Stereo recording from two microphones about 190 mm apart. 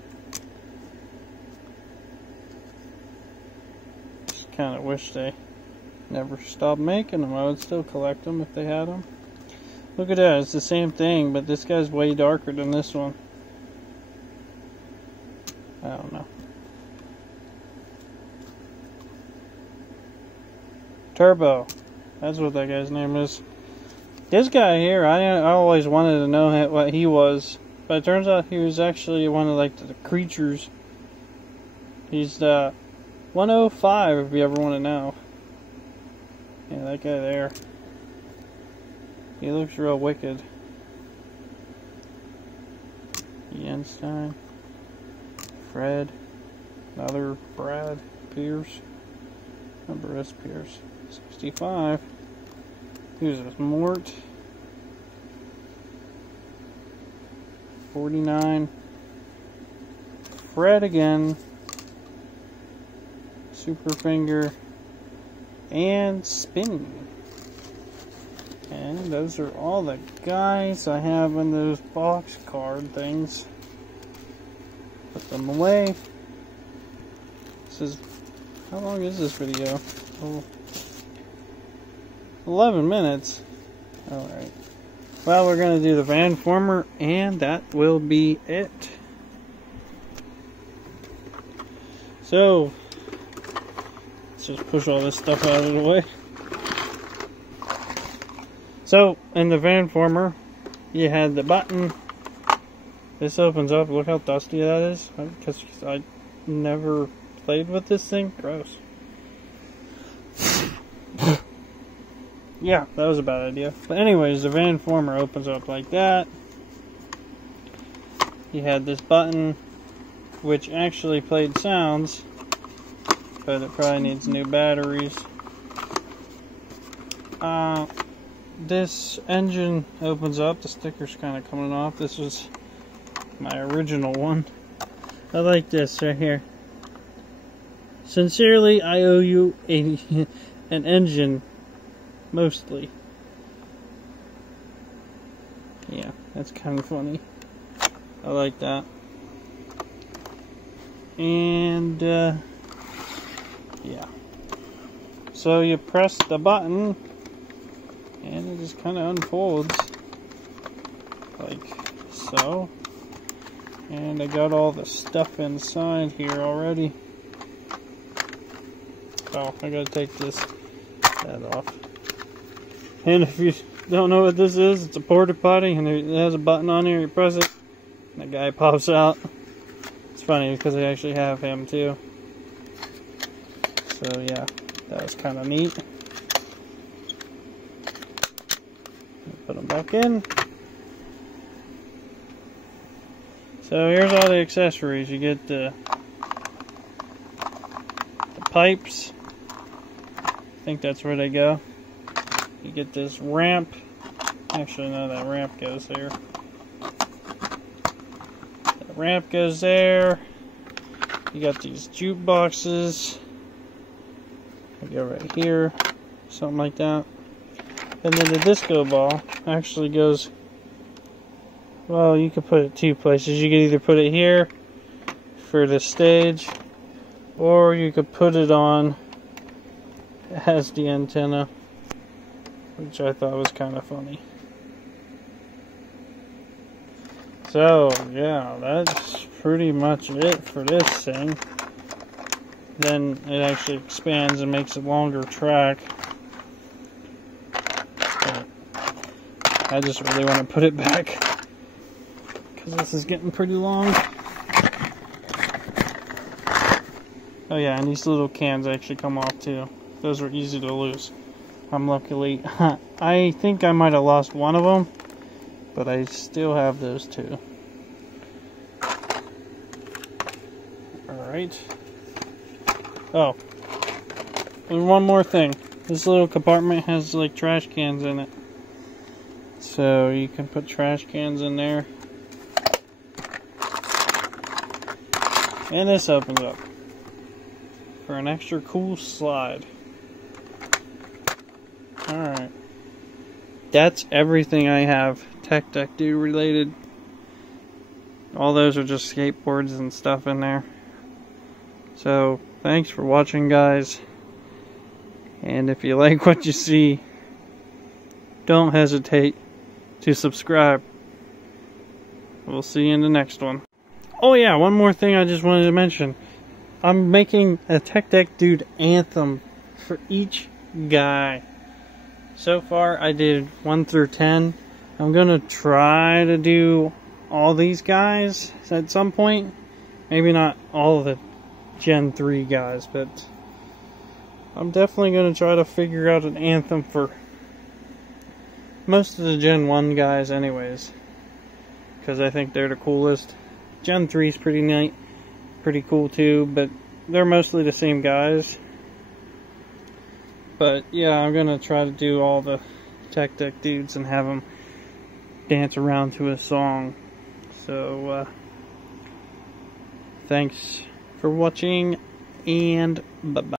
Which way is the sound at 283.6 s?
20° right (ahead or behind).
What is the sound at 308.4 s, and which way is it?
A man's voice, 5° right (ahead or behind).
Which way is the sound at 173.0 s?
10° right (ahead or behind).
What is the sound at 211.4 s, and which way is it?
Speech, centre (ahead or behind).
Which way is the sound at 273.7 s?
30° right (ahead or behind).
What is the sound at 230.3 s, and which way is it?
Speech, 5° right (ahead or behind).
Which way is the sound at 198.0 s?
5° right (ahead or behind).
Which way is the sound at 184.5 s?
10° right (ahead or behind).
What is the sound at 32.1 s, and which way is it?
Speech, 5° right (ahead or behind).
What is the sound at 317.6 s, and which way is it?
Speech, 10° right (ahead or behind).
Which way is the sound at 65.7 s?
5° right (ahead or behind).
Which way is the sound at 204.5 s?
10° right (ahead or behind).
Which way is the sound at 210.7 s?
10° right (ahead or behind).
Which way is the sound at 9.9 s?
5° right (ahead or behind).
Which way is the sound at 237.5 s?
Centre (ahead or behind).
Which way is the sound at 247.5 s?
20° right (ahead or behind).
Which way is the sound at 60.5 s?
10° right (ahead or behind).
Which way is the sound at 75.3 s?
15° right (ahead or behind).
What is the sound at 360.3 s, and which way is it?
Speech, 10° right (ahead or behind).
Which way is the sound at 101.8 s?
10° right (ahead or behind).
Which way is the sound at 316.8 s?
20° right (ahead or behind).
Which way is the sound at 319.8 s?
15° right (ahead or behind).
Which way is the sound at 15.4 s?
5° right (ahead or behind).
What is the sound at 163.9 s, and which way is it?
Speech, 5° right (ahead or behind).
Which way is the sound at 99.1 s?
5° right (ahead or behind).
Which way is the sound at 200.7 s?
Centre (ahead or behind).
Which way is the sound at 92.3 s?
30° right (ahead or behind).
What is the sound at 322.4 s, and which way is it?
Speech, centre (ahead or behind).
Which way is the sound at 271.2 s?
5° right (ahead or behind).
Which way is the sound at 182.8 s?
25° right (ahead or behind).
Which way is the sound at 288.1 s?
Centre (ahead or behind).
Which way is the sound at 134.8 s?
Centre (ahead or behind).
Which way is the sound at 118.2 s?
5° right (ahead or behind).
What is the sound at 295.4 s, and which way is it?
A man's voice, centre (ahead or behind).